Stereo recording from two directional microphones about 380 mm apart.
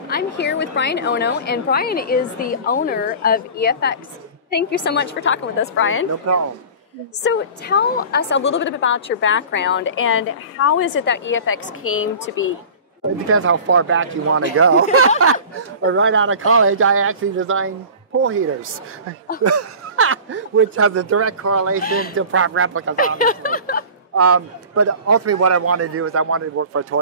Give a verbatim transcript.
I'm here with Brian Ono, and Brian is the owner of E F X. Thank you so much for talking with us, Brian. No problem. So tell us a little bit about your background and how is it that E F X came to be? It depends how far back you want to go. But right out of college, I actually designed pool heaters, which has a direct correlation to prop replicas, obviously. um, but ultimately what I wanted to do is I wanted to work for a toy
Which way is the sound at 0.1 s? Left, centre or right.
Left.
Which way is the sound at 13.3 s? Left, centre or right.
Right.